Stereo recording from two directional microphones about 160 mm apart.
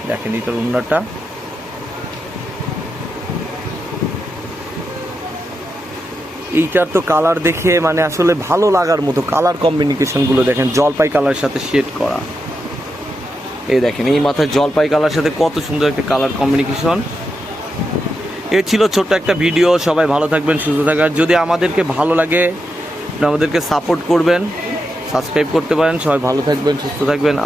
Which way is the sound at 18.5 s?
Centre (ahead or behind).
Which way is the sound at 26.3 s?
25° right (ahead or behind).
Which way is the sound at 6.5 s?
15° right (ahead or behind).